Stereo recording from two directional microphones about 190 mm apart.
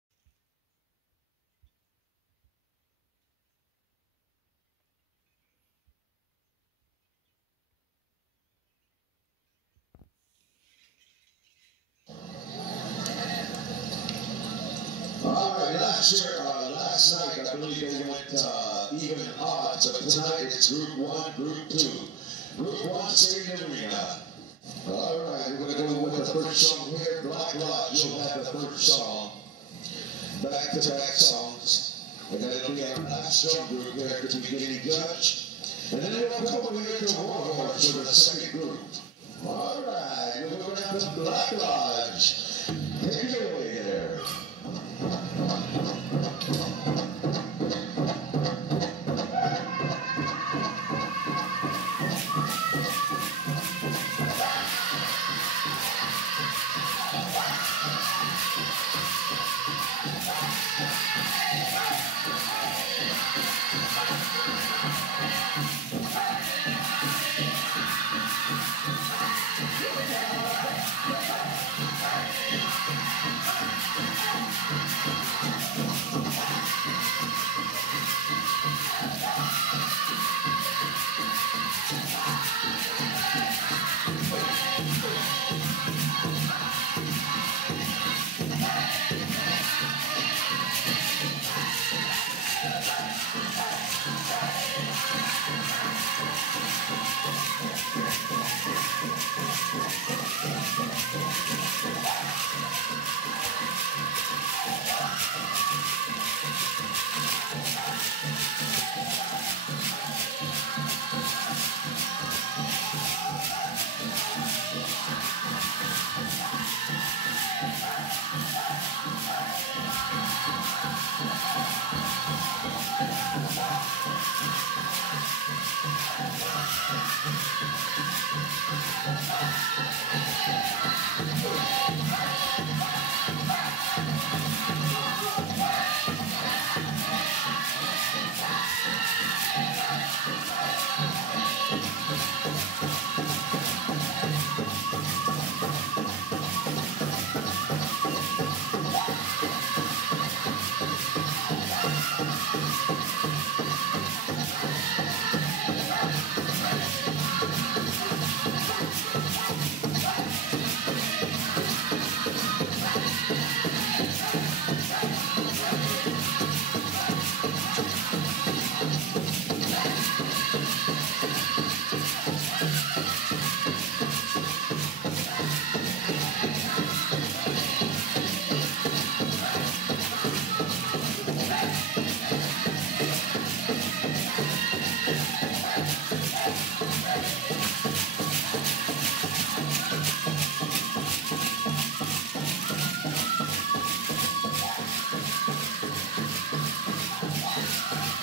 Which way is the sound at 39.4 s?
40° left (ahead or behind).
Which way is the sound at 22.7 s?
45° left (ahead or behind).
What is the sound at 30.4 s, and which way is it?
A man's voice, 45° left (ahead or behind).